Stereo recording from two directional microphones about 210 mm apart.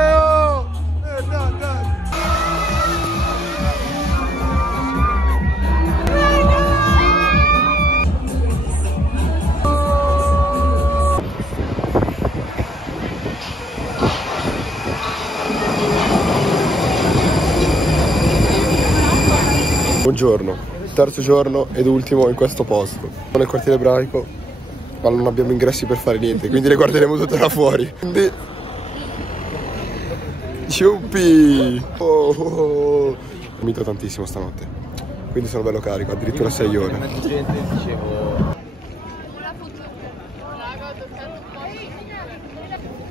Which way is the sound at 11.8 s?
Centre (ahead or behind).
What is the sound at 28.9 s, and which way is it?
Vehicle, 30° left (ahead or behind).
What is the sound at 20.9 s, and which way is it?
A man's voice, 5° left (ahead or behind).